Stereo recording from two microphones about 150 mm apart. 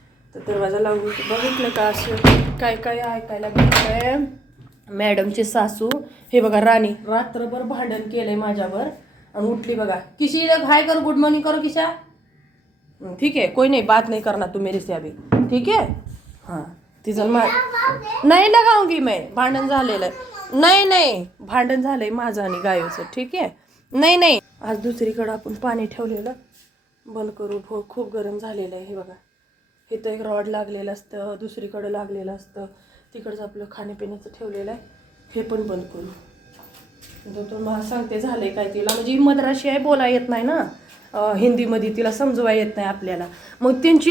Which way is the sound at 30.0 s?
25° right (ahead or behind).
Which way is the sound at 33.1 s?
25° right (ahead or behind).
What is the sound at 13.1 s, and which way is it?
A woman's voice, 5° left (ahead or behind).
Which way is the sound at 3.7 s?
10° left (ahead or behind).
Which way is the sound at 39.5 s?
5° right (ahead or behind).